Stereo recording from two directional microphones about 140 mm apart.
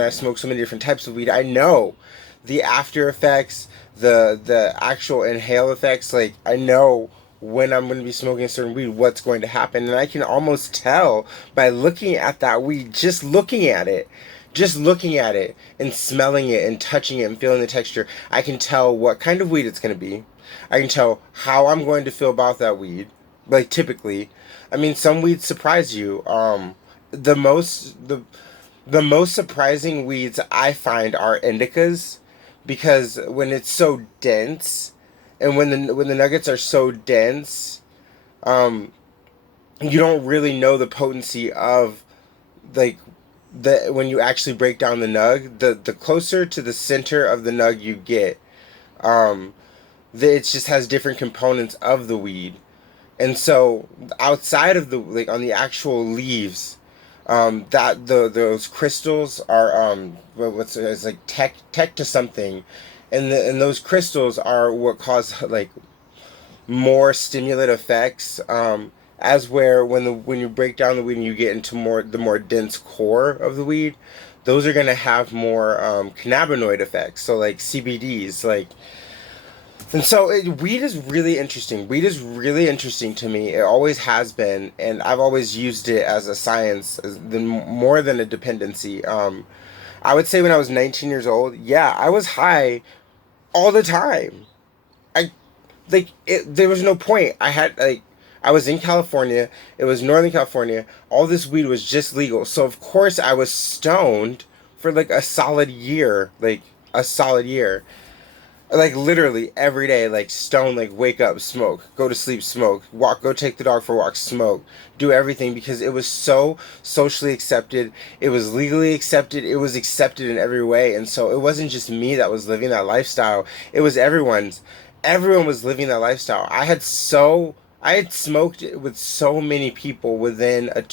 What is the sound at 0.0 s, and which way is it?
Speech, 35° left (ahead or behind).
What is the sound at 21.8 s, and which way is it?
Speech, 35° left (ahead or behind).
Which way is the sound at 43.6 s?
35° left (ahead or behind).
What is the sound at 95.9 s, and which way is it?
Speech, 35° left (ahead or behind).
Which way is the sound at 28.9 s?
40° left (ahead or behind).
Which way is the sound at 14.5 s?
40° left (ahead or behind).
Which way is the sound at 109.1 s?
30° left (ahead or behind).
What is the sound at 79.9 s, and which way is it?
Speech, 35° left (ahead or behind).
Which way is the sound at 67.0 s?
35° left (ahead or behind).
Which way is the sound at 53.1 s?
35° left (ahead or behind).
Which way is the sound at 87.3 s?
40° left (ahead or behind).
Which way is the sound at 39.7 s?
35° left (ahead or behind).